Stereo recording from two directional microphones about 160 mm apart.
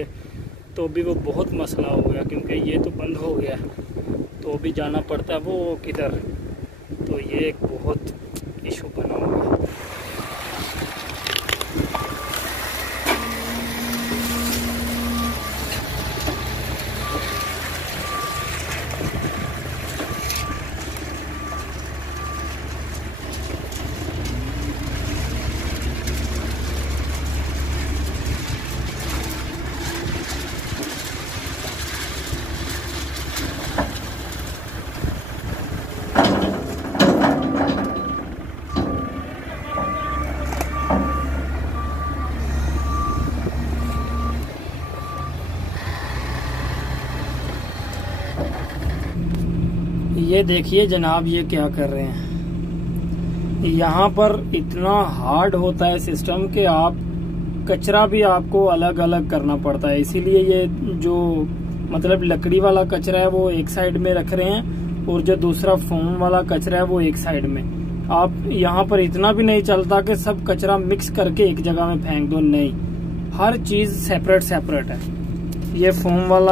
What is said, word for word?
तो भी वो बहुत मसला हो गया, क्योंकि ये तो बंद हो गया तो भी जाना पड़ता है वो किधर, तो ये एक बहुत इशू बना हुआ है। ये देखिए जनाब, ये क्या कर रहे हैं, यहाँ पर इतना हार्ड होता है सिस्टम कि आप कचरा भी आपको अलग अलग करना पड़ता है। इसीलिए ये जो मतलब लकड़ी वाला कचरा है वो एक साइड में रख रहे हैं और जो दूसरा फोम वाला कचरा है वो एक साइड में। आप यहाँ पर इतना भी नहीं चलता कि सब कचरा मिक्स करके एक जगह में फेंक दो, नहीं, हर चीज सेपरेट सेपरेट है। ये फोम वाला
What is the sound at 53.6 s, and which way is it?
Speech, 20° left (ahead or behind).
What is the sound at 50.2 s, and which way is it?
Speech, 25° left (ahead or behind).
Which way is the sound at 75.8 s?
20° left (ahead or behind).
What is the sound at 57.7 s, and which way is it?
Speech, 20° left (ahead or behind).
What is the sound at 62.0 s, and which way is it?
Speech, 20° left (ahead or behind).